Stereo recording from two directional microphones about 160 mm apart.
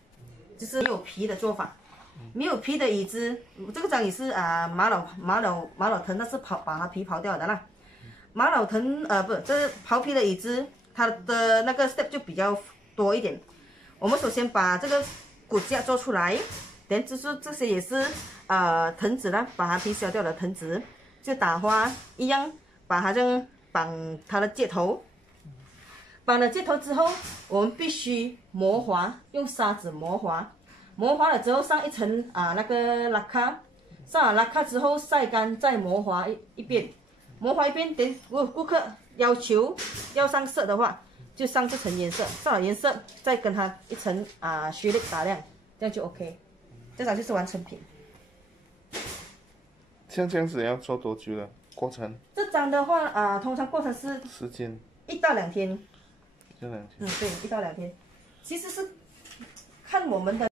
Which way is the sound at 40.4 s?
30° right (ahead or behind).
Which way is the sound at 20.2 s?
5° right (ahead or behind).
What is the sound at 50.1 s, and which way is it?
Speech, centre (ahead or behind).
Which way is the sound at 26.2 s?
25° right (ahead or behind).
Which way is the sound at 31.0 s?
35° right (ahead or behind).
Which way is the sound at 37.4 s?
30° right (ahead or behind).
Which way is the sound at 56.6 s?
5° left (ahead or behind).